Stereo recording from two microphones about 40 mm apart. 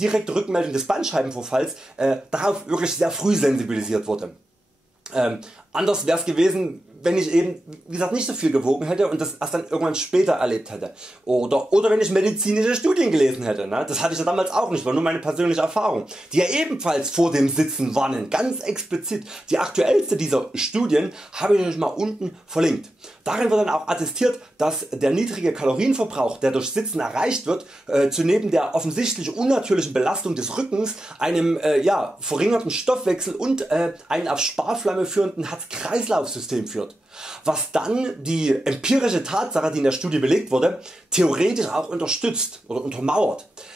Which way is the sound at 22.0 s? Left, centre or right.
Centre.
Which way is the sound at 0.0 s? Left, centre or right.
Centre.